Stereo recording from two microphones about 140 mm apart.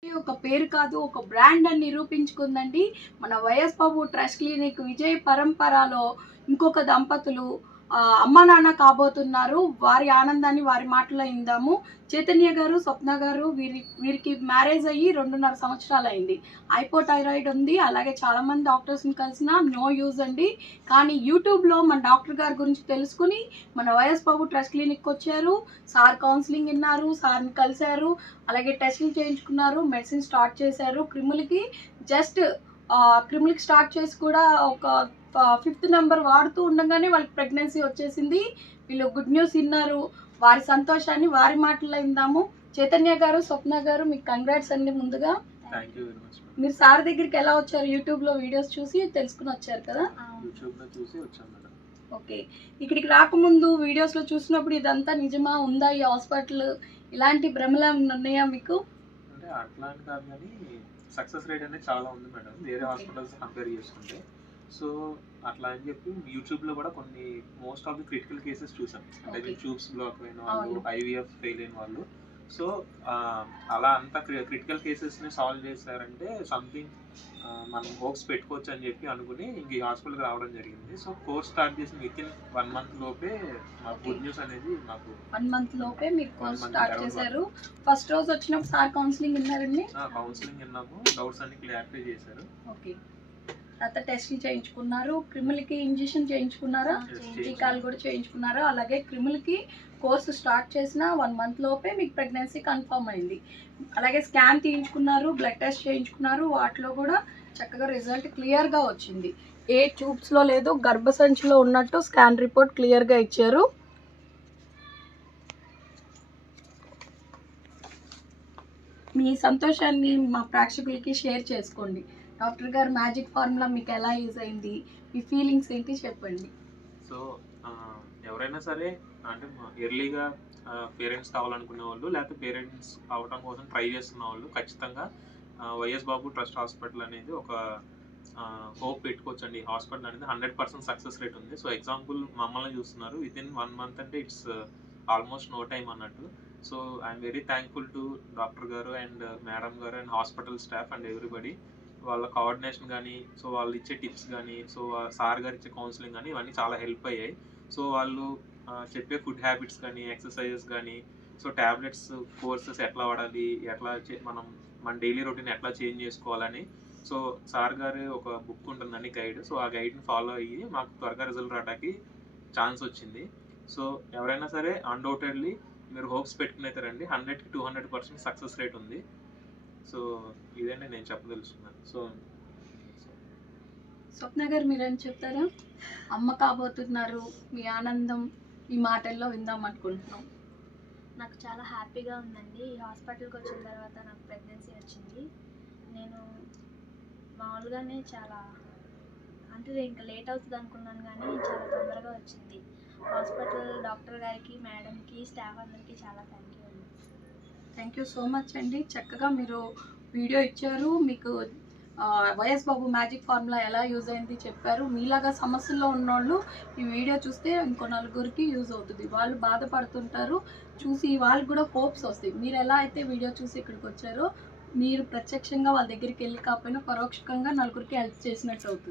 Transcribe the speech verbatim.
ఒక పేరు కాదు, ఒక బ్రాండ్ అని నిరూపించుకుందండి మన వైఎస్ బాబు ట్రస్ట్ క్లినిక్. విజయ పరంపరలో ఇంకొక దంపతులు అమ్మ నాన్న కాబోతున్నారు. వారి ఆనందాన్ని వారి మాటలో ఇందాము. చైతన్య గారు, స్వప్న గారు, వీరి వీరికి మ్యారేజ్ అయ్యి రెండున్నర సంవత్సరాలు అయింది. హైపోథైరాయిడ్ ఉంది. అలాగే చాలామంది డాక్టర్స్ని కలిసినా నో యూజ్ అండి. కానీ యూట్యూబ్లో మన డాక్టర్ గారి గురించి తెలుసుకుని మన వైఎస్ బాబు ట్రస్ట్ క్లినిక్కి వచ్చారు. సార్ కౌన్సిలింగ్ విన్నారు, సార్ని కలిశారు, అలాగే టెస్టులు చేయించుకున్నారు, మెడిసిన్ స్టార్ట్ చేశారు. క్రిములకి జస్ట్ క్రిములకి స్టార్ట్ చేసి కూడా ఒక ఫిఫ్త్ నెంబర్ వాడుతూ ఉండగానే వాళ్ళకి ప్రెగ్నెన్సీ వచ్చేసింది. వీళ్ళు గుడ్ న్యూస్ విన్నారు. వారి సంతోషాన్ని వారి మాటల్లో ఇందాము. చైతన్య గారు, స్వప్న గారు, మీకు కంగ్రాట్స్ అండి. ముందుగా మీరు సార్ దగ్గరికి ఎలా వచ్చారు? యూట్యూబ్ లో వీడియోస్ చూసి తెలుసుకుని వచ్చారు కదా? ఓకే, ఇక్కడికి రాకముందు వీడియోస్ లో చూసినప్పుడు ఇదంతా నిజమా, ఉందా ఈ హాస్పిటల్, ఇలాంటి భ్రమలు ఉన్నాయా మీకు? అట్లాంటి కాదు కానీ సక్సెస్ రేట్ అనేది చాలా ఉంది మేడం వేరే హాస్పిటల్స్ కంపేర్ చేసుకుంటే. సో అట్లా అని చెప్పి యూట్యూబ్ లో కూడా కొన్ని most of the critical cases చూసాం. అంటే ట్యూబ్స్ బ్లాక్ అయిన వాళ్ళు, ఐవీఎఫ్ ఫెయిల్ అయిన వాళ్ళు. సో అలా అంత క్రిటికల్ కేసెస్ ని సాల్వ్ చేశారంటే సంథింగ్ మనం హోప్స్ పెట్టుకోవచ్చు అని చెప్పి అనుకుని ఇంక ఈ హాస్పిటల్కి రావడం జరిగింది. సో కోర్స్ స్టార్ట్ చేసిన విత్ ఇన్ వన్ మంత్ లోపే మాకు గుడ్ న్యూస్ అనేది మాకు వన్ మంత్ లోపే మీరు కోర్స్ స్టార్ట్ చేశారు. ఫస్ట్ రోజు వచ్చినప్పుడు సార్ కౌన్సిలింగ్ విన్నారండి? కౌన్సిలింగ్ విన్నాము, డౌట్స్ అన్ని క్లారిఫై చేశారు. ఓకే, తర్వాత టెస్ట్లు చేయించుకున్నారు, క్రిములకి ఇంజెక్షన్ చేయించుకున్నారా, టీకాలు కూడా చేయించుకున్నారా? అలాగే క్రిములకి కోర్సు స్టార్ట్ చేసిన వన్ మంత్ లోపే మీకు ప్రెగ్నెన్సీ కన్ఫర్మ్ అయింది. అలాగే స్కాన్ తీయించుకున్నారు, బ్లడ్ టెస్ట్ చేయించుకున్నారు, వాటిలో కూడా చక్కగా రిజల్ట్ క్లియర్గా వచ్చింది. ఏ ట్యూబ్స్లో లేదు, గర్భసంచిలో ఉన్నట్టు స్కాన్ రిపోర్ట్ క్లియర్గా ఇచ్చారు. మీ సంతోషాన్ని మా ప్రేక్షకులకి షేర్ చేసుకోండి. డాక్టర్ గారు మ్యాజిక్ ఫార్ములా మీకు ఎలా యూజ్ అయింది, మీ ఫీలింగ్స్ ఏంటి చెప్పండి. సో ఎవరైనా సరే అంటే ఎర్లీగా పేరెంట్స్ కావాలనుకునే వాళ్ళు, లేకపోతే పేరెంట్స్ అవడం కోసం ట్రై చేస్తున్న వాళ్ళు ఖచ్చితంగా వైఎస్ బాబు ట్రస్ట్ హాస్పిటల్ అనేది ఒక హోప్ పెట్టుకోవచ్చు అండి. హాస్పిటల్ అనేది హండ్రెడ్ పర్సెంట్ సక్సెస్ రేట్ ఉంది. సో ఎగ్జాంపుల్ మమ్మల్ని చూస్తున్నారు, విత్ ఇన్ వన్ మంత్ అంటే ఇట్స్ ఆల్మోస్ట్ నో టైమ్ అన్నట్టు. So I'm very thankful to doctor గారు అండ్ మేడం గారు and hospital staff and everybody. వాళ్ళ కోఆర్డినేషన్ కానీ, సో వాళ్ళు ఇచ్చే టిప్స్ కానీ, సో సార్ గారు ఇచ్చే కౌన్సిలింగ్ కానీ ఇవన్నీ చాలా హెల్ప్ అయ్యాయి. సో వాళ్ళు చెప్పే ఫుడ్ హ్యాబిట్స్ కానీ, ఎక్సర్సైజెస్ కానీ, సో ట్యాబ్లెట్స్ కోర్సెస్ ఎట్లా వాడాలి, ఎట్లా మనం మన డైలీ రొటీన్ ఎట్లా చేంజ్ చేసుకోవాలని, సో సార్ గారు ఒక బుక్ ఉంటుందండి గైడ్. సో ఆ గైడ్ని ఫాలో అయ్యి మాకు త్వరగా రిజల్ట్ రావడానికి ఛాన్స్ వచ్చింది. సో ఎవరైనా సరే అన్డౌటెడ్లీ మీరు హోప్స్ పెట్టుకునైతే రండి, హండ్రెడ్కి two hundred percent success rate ఉంది. సో ఇదేంటి నేను చెప్పదలుచుకున్నాను. సో స్వప్న గారు మీరేం చెప్తారా? అమ్మ కాబోతున్నారు, మీ ఆనందం ఈ మాటల్లో విందాం అనుకుంటున్నాం. నాకు చాలా హ్యాపీగా ఉందండి. ఈ హాస్పిటల్కి వచ్చిన తర్వాత నాకు ప్రెగ్నెన్సీ వచ్చింది. నేను మామూలుగానే చాలా అంటే ఇంకా లేట్ అవుతుంది అనుకున్నాను, కానీ చాలా తొందరగా వచ్చింది. హాస్పిటల్ డాక్టర్ గారికి, మేడంకి, స్టాఫ్ అందరికీ చాలా థ్యాంక్ యూ అండి. థ్యాంక్ యూ సో మచ్ అండి. చక్కగా మీరు వీడియో ఇచ్చారు, మీకు వైఎస్ బాబు మ్యాజిక్ ఫార్ములా ఎలా యూజ్ అయింది చెప్పారు. మీలాగా సమస్యల్లో ఉన్నోళ్ళు ఈ వీడియో చూస్తే ఇంకో నలుగురికి యూజ్ అవుతుంది. వాళ్ళు బాధపడుతుంటారు, చూసి వాళ్ళకి కూడా హోప్స్ వస్తాయి. మీరు ఎలా అయితే వీడియో చూసి ఇక్కడికి వచ్చారో, మీరు ప్రత్యక్షంగా వాళ్ళ దగ్గరికి వెళ్ళి కాకపోయినా పరోక్షంగా నలుగురికి హెల్ప్ చేసినట్టు అవుతుంది.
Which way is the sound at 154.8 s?
10° left (ahead or behind).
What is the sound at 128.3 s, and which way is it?
Speech, 5° left (ahead or behind).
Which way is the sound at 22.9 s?
25° left (ahead or behind).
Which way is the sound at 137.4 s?
5° left (ahead or behind).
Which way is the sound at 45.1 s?
20° left (ahead or behind).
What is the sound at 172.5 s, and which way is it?
Speech, 5° left (ahead or behind).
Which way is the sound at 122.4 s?
25° left (ahead or behind).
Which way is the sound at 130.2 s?
5° left (ahead or behind).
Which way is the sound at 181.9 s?
5° left (ahead or behind).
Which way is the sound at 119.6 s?
5° left (ahead or behind).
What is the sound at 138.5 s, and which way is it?
Speech, 5° left (ahead or behind).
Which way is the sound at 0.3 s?
20° left (ahead or behind).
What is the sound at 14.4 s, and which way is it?
A woman's voice, 25° left (ahead or behind).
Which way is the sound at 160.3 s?
5° left (ahead or behind).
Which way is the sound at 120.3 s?
30° left (ahead or behind).